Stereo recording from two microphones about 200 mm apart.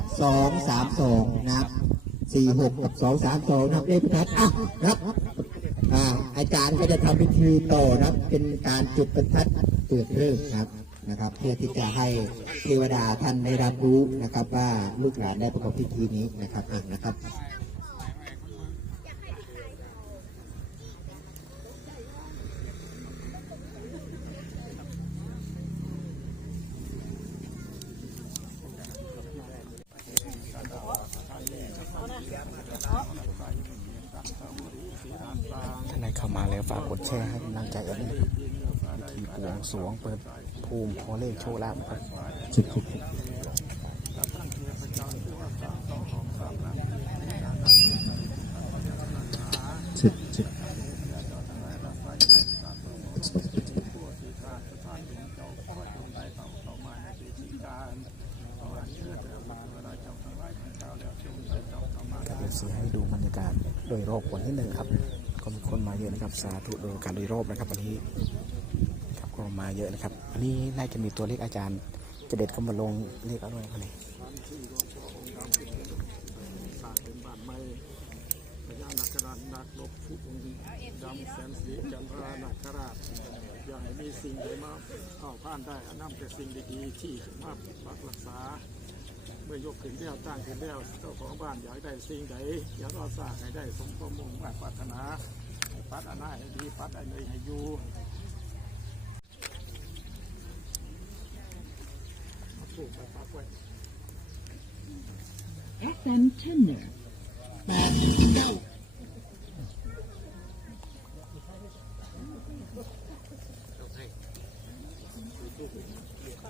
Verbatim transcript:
สองสามสองนับสี่หกกับสองสามสองนับเลขประทัดอ่ะนับอ่าอาจารย์ก็จะทำพิธีต่อนะเป็นการจุดประทัดเปิดเริ่มครับนะครับเพื่อที่จะให้เทวดาท่านได้รับรู้นะครับว่าลูกหลานได้ประกอบพิธีนี้นะครับอ่ะนะครับท่านใดเข้ามาแล้วฝากกดแชร์ให้กำลังใจกันด้วยนะครับพิธีบวงสรวงเปิดภูมิขอเลขโชคลาภนะครับจุดคุกจุดจุดเสียให้ดูบรรยากาศโดยรอบวันที่หนึ่งครับก็มีคนมาเยอะนะครับสาธุโดยการโดยรอบนะครับวันนี้ครับก็มาเยอะนะครับวันนี้น่าจะมีตัวเลขอาจารย์จะเด็ดเข้ามาลงเลขเอาด้วยครับอย่างมีสิ่งใดมาเข้าผ่านได้นำแต่สิ่งดีๆที่มาปักรักษาเมื่อยกขึ้นแล้วตั้งขึ้นแล้วเจ้าของบ้านอยากได้สิ่งใดอยากเอาสร้างให้ได้สมความมุ่งมั่นปรารถนาปัดอันไหนให้ดีปัดอันไหนให้อยู่เอฟ เอ็ม Tenor แปดเก้า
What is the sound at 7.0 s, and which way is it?
Speech, 50° right (ahead or behind).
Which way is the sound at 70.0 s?
Centre (ahead or behind).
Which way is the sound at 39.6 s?
20° right (ahead or behind).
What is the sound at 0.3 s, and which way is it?
A man's voice, 15° right (ahead or behind).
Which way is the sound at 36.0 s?
Centre (ahead or behind).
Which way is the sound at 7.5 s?
35° right (ahead or behind).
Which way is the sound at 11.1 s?
30° right (ahead or behind).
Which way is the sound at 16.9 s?
45° right (ahead or behind).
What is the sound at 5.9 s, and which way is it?
A man's voice, 25° right (ahead or behind).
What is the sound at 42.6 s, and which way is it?
Speech, 60° left (ahead or behind).